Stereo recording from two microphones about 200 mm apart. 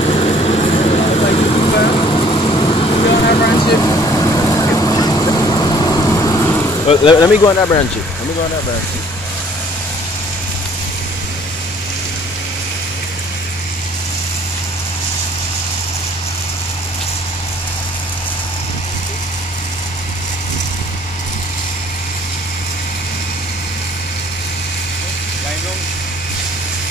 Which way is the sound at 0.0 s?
30° left (ahead or behind).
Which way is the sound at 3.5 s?
20° left (ahead or behind).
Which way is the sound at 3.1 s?
45° left (ahead or behind).